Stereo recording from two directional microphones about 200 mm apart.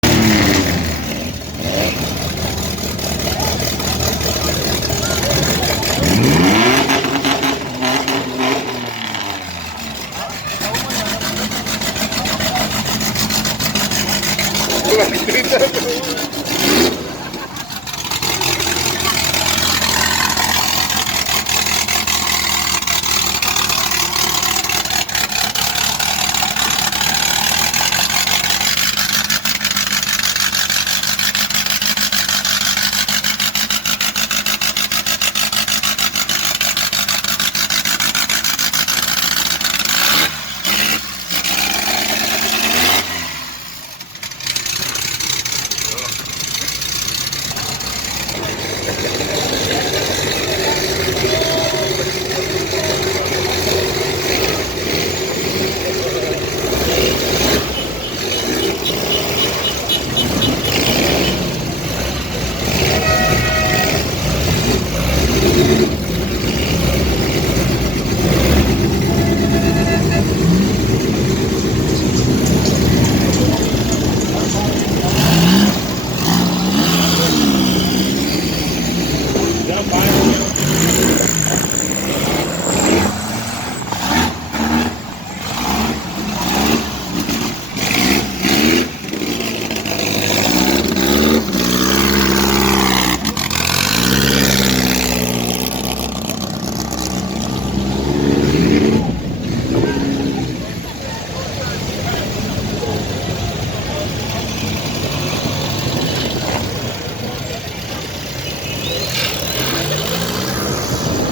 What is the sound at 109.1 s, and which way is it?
Vehicle, 5° left (ahead or behind).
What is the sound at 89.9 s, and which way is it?
Vehicle, 35° left (ahead or behind).